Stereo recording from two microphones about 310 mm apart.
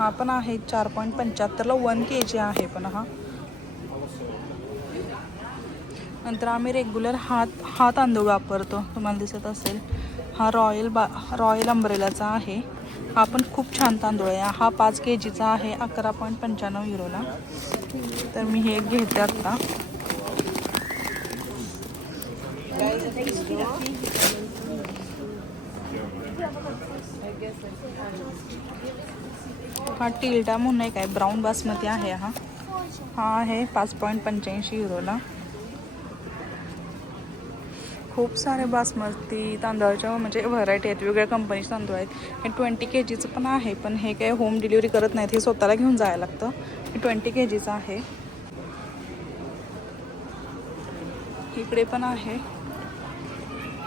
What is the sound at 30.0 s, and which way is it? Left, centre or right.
Speech, centre.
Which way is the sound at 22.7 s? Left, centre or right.
Right.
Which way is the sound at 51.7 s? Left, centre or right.
Centre.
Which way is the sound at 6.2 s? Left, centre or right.
Centre.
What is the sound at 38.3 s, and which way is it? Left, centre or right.
A woman's voice, centre.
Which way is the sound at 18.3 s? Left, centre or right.
Centre.